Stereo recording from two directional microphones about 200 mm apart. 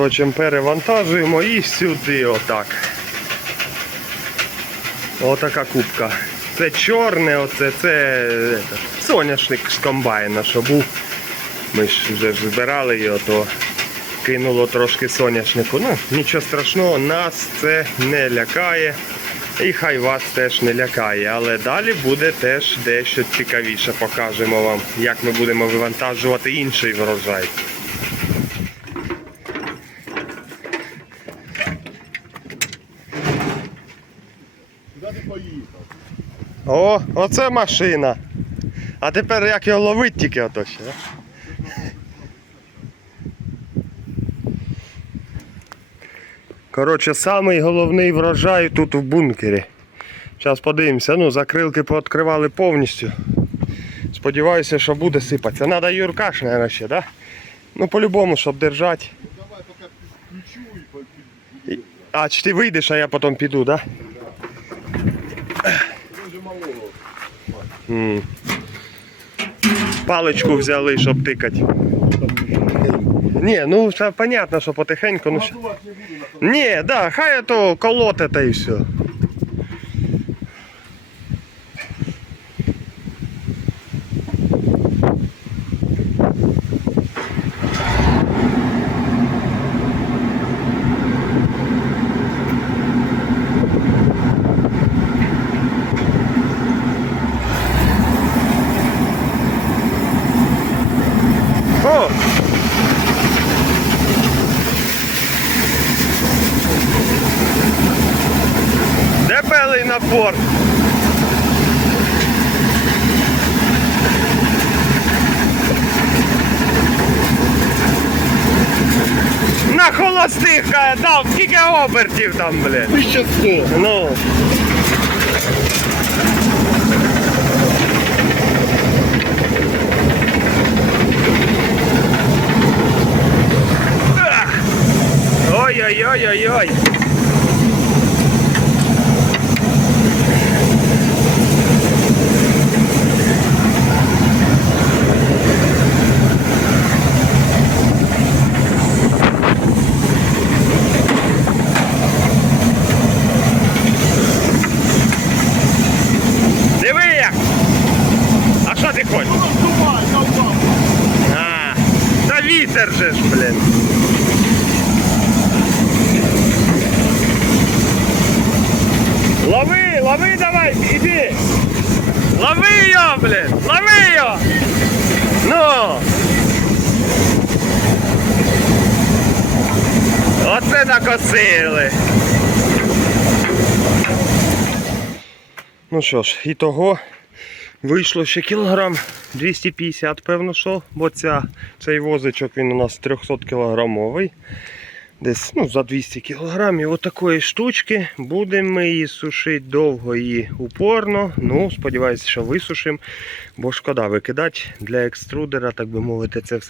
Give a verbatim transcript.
Перевантажуємо і сюди отак. Отака кубка. Це чорне, оце, це соняшник з комбайна, що був. Ми ж вже збирали його, то кинуло трошки соняшнику. Ну, нічого страшного, нас це не лякає. І хай вас теж не лякає. Але далі буде теж дещо цікавіше. Покажемо вам, як ми будемо вивантажувати інший врожай. О, оце машина. А тепер як його ловить тільки ото ще, да? Коротше, самий головний врожай тут в бункері. Зараз подивимося, ну, закрилки пооткривали повністю. Сподіваюся, що буде сипатися. Треба Юркаш, мабуть, ще, да? Ну, по-любому, щоб держати. Ну, давай, поки включу і піду. А, чи ти вийдеш, а я потім піду, да? М. Паличку взяли, щоб тикати. Ні, ну це понятно, що потихеньку. Ну, ні, да, хай то колоте та і все. Дебелий напор. На холостих дав, скільки обертів там, блядь? тисяча сто. Ну. Ой-ой-ой-ой-ой. Диви як. А що ти хочеш? А, та вітер же ж, блін. Лови, лови давай, иди! Лови ее, блин! Лови ее! Ну! Оце накосили! Ну що ж, і того вийшло ще кілограм двісті п'ятдесят, певно, що, бо ця, цей возичок, він у нас триста кілограмовий. Десь, ну, за двісті кілограмів отакої штучки. Будемо ми її сушити довго і упорно. Ну, сподіваюся, що висушимо, бо шкода викидати для екструдера, так би мовити, це все.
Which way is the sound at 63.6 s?
35° left (ahead or behind).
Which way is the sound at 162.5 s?
10° left (ahead or behind).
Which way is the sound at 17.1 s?
10° right (ahead or behind).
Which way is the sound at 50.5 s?
35° left (ahead or behind).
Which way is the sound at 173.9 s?
5° left (ahead or behind).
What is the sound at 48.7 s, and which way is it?
Speech, 10° left (ahead or behind).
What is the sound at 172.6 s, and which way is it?
Speech, 5° left (ahead or behind).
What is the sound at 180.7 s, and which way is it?
Speech, 5° left (ahead or behind).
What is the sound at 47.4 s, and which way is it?
Speech, 40° left (ahead or behind).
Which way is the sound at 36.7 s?
5° left (ahead or behind).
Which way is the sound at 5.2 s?
5° left (ahead or behind).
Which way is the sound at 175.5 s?
10° left (ahead or behind).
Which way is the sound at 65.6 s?
20° left (ahead or behind).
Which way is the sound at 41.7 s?
10° left (ahead or behind).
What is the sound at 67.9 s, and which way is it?
Speech, 20° left (ahead or behind).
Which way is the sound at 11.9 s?
5° left (ahead or behind).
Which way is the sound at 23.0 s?
5° left (ahead or behind).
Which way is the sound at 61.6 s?
10° left (ahead or behind).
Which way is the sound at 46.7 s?
10° left (ahead or behind).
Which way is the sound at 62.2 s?
20° left (ahead or behind).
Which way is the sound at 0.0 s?
Centre (ahead or behind).